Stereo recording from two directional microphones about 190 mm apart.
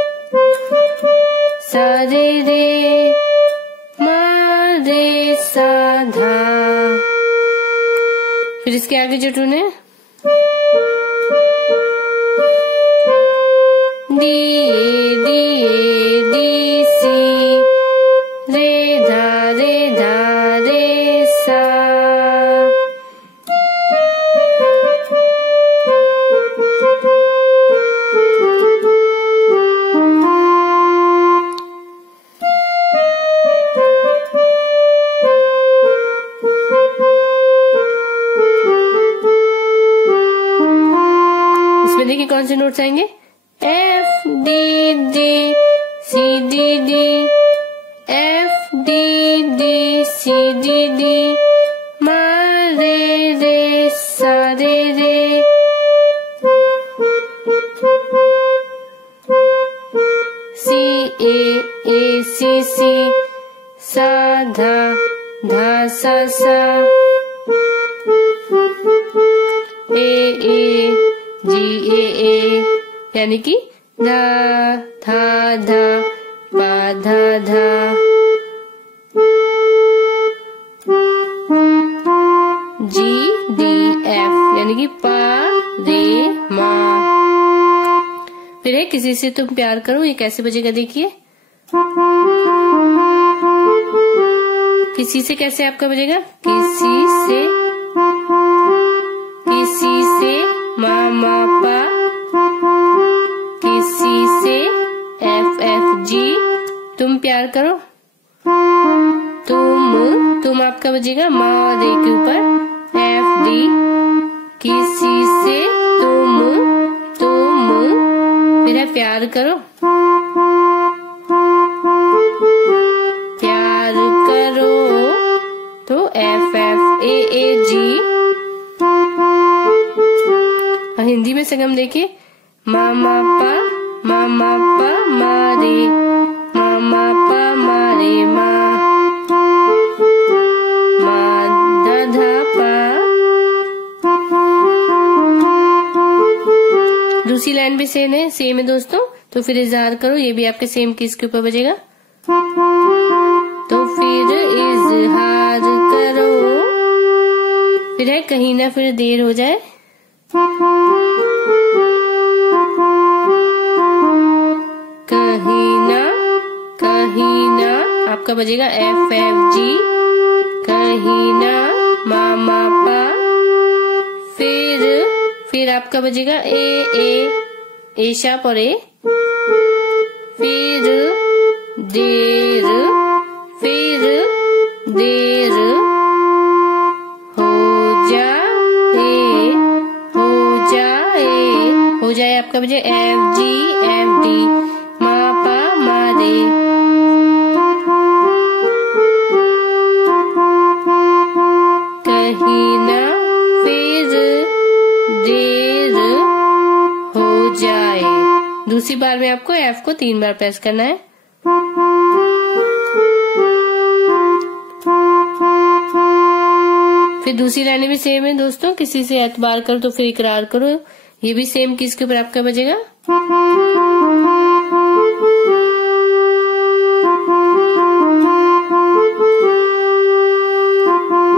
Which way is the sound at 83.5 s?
50° left (ahead or behind).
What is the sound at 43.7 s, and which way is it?
Music, 50° left (ahead or behind).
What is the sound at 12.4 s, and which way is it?
Keyboard, 15° left (ahead or behind).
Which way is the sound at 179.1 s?
15° right (ahead or behind).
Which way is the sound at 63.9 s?
50° left (ahead or behind).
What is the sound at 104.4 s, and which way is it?
Music, 50° left (ahead or behind).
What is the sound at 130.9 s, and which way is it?
Music, 50° left (ahead or behind).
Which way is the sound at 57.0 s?
20° right (ahead or behind).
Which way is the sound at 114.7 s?
50° left (ahead or behind).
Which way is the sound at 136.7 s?
55° left (ahead or behind).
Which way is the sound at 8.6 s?
50° left (ahead or behind).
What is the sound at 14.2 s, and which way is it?
Music, 50° left (ahead or behind).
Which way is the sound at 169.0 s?
50° left (ahead or behind).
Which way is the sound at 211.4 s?
15° right (ahead or behind).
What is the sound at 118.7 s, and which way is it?
A woman's voice, 50° left (ahead or behind).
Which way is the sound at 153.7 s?
55° left (ahead or behind).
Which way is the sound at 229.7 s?
40° right (ahead or behind).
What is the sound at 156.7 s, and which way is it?
Music, 40° right (ahead or behind).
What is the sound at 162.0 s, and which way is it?
Keyboard, 40° right (ahead or behind).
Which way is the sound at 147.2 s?
50° left (ahead or behind).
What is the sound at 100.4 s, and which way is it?
Music, 50° left (ahead or behind).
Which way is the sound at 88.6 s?
50° left (ahead or behind).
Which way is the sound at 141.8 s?
50° left (ahead or behind).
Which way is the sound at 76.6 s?
50° left (ahead or behind).